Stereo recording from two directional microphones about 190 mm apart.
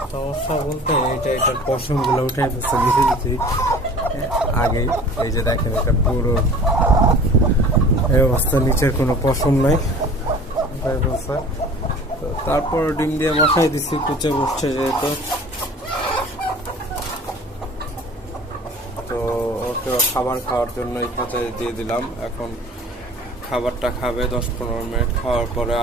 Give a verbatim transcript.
সমস্যা বলতে এটা এটার পশমগুলো উঠে ফেলছে দিতে দিতে আগেই। এই যে দেখেন এটা পুরো এই অবস্থা, নিচের কোনো পশম নাই বলছে। তো তারপর ডিম দিয়ে বসাই দিচ্ছি, কুচে বসছে যেহেতু। তো ওকে খাবার খাওয়ার জন্য এই খাঁচায় দিয়ে দিলাম। এখন খাবারটা খাবে দশ পনেরো মিনিট, খাওয়ার পরে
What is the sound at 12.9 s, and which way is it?
Speech, 15° left (ahead or behind).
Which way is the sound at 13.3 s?
30° left (ahead or behind).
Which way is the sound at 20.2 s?
15° left (ahead or behind).